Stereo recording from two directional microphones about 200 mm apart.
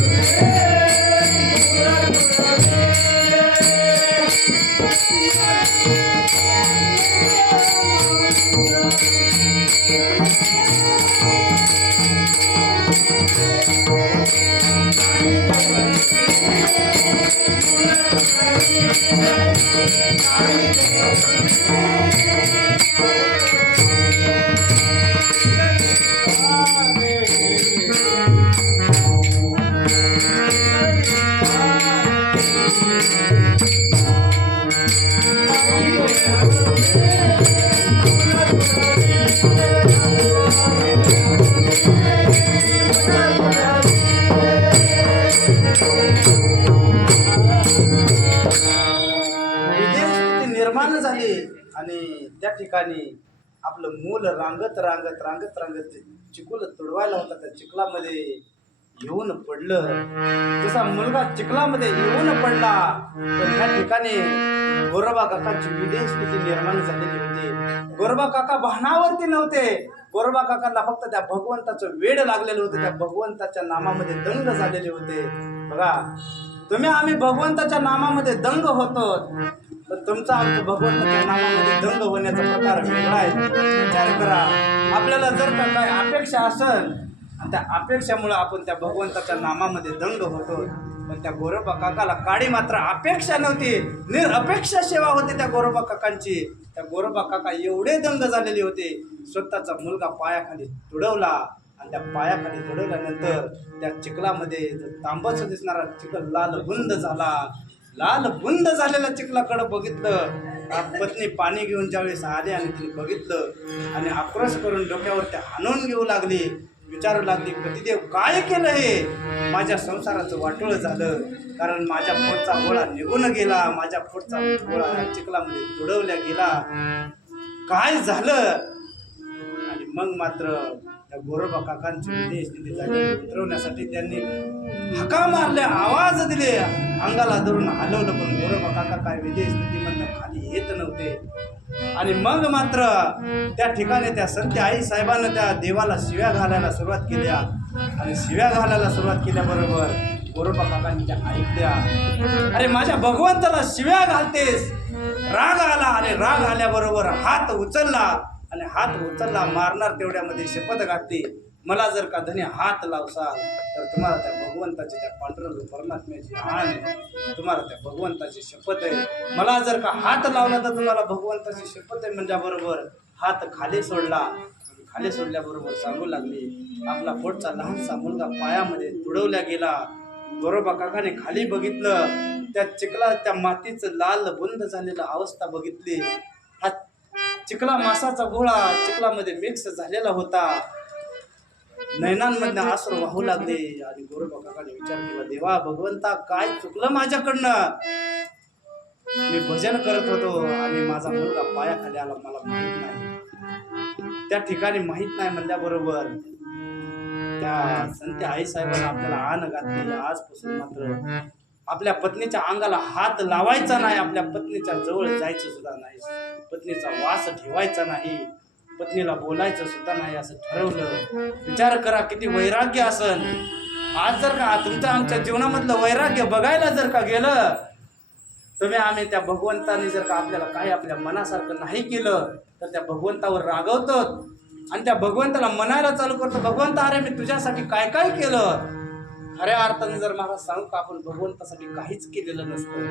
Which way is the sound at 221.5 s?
5° left (ahead or behind).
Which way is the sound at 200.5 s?
45° right (ahead or behind).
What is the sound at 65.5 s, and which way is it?
Speech, 55° right (ahead or behind).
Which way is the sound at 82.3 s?
55° right (ahead or behind).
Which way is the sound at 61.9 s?
55° right (ahead or behind).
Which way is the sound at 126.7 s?
45° right (ahead or behind).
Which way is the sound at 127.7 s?
Centre (ahead or behind).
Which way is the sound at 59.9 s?
50° right (ahead or behind).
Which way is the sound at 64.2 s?
55° right (ahead or behind).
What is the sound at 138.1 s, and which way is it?
Speech, 45° right (ahead or behind).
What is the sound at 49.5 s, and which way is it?
Music, 45° right (ahead or behind).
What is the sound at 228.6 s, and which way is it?
A man's voice, 5° left (ahead or behind).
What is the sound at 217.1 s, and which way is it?
A man's voice, centre (ahead or behind).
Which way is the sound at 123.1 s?
Centre (ahead or behind).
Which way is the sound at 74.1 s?
50° right (ahead or behind).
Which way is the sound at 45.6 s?
45° right (ahead or behind).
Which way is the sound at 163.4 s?
45° right (ahead or behind).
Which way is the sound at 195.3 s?
Centre (ahead or behind).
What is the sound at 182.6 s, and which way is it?
A man's voice, centre (ahead or behind).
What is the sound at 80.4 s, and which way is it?
Music, 55° right (ahead or behind).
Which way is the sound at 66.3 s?
55° right (ahead or behind).